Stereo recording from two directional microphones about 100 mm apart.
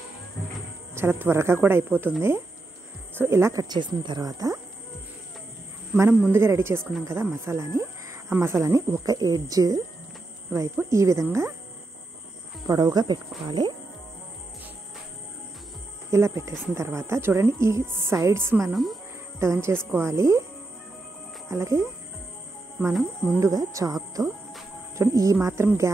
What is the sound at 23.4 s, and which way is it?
A woman's voice, 35° right (ahead or behind).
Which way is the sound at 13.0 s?
45° right (ahead or behind).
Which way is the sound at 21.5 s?
30° right (ahead or behind).